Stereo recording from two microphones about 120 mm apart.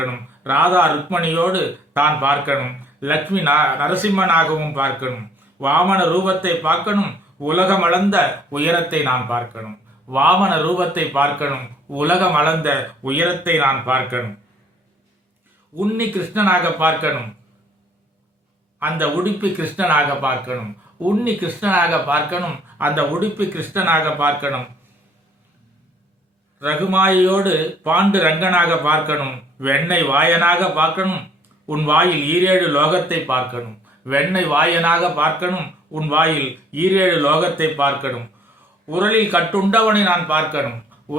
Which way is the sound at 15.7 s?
15° right (ahead or behind).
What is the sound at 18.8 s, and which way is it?
Speech, 15° right (ahead or behind).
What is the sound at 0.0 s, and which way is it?
Speech, 15° right (ahead or behind).